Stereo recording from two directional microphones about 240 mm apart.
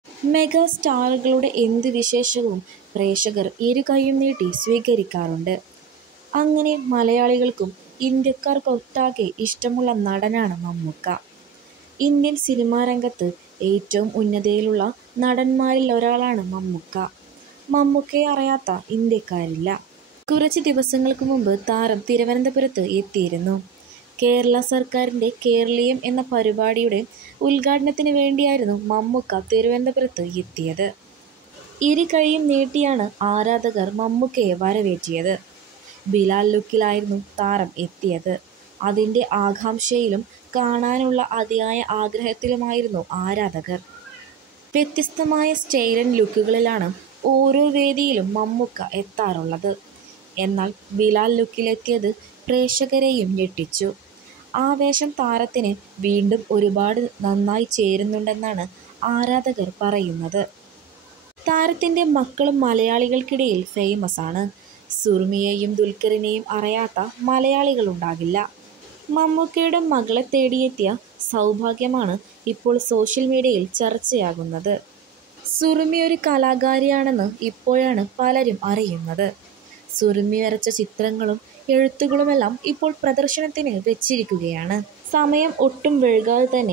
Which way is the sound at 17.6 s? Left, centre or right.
Right.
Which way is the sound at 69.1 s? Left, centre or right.
Right.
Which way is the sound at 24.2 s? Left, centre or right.
Right.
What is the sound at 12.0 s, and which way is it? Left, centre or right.
Speech, right.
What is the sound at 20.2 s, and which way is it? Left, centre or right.
Speech, right.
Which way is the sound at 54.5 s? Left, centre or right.
Right.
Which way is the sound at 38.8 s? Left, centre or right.
Right.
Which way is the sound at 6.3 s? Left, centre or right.
Right.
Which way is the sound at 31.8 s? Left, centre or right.
Right.